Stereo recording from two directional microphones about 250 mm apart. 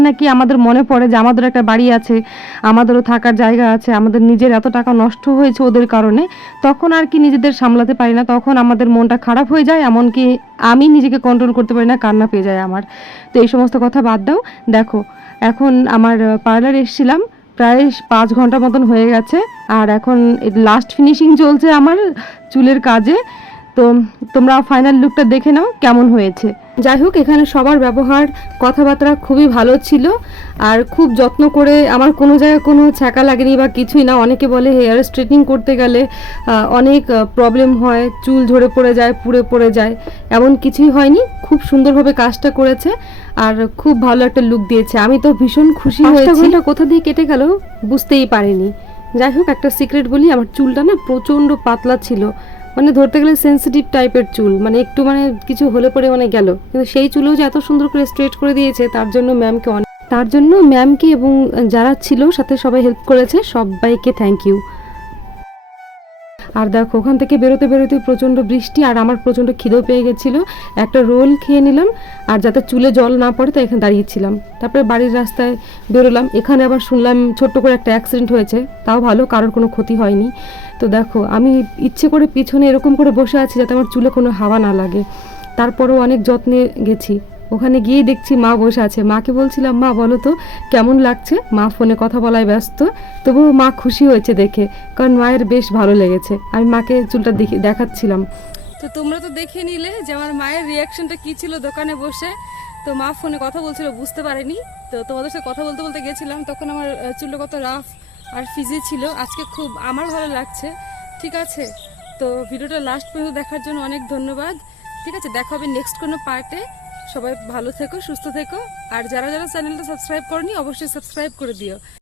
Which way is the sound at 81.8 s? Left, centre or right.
Centre.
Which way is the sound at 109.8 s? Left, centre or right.
Left.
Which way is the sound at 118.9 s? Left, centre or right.
Centre.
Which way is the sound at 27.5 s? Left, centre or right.
Centre.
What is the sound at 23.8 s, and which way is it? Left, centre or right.
Speech, centre.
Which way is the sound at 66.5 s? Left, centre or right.
Centre.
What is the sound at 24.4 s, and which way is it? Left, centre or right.
Speech, centre.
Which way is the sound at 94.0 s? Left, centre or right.
Centre.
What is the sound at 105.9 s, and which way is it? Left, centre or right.
Speech, centre.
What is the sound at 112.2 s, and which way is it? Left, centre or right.
Speech, centre.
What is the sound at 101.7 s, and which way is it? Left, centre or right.
Speech, left.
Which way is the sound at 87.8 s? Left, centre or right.
Centre.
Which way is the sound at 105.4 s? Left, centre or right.
Left.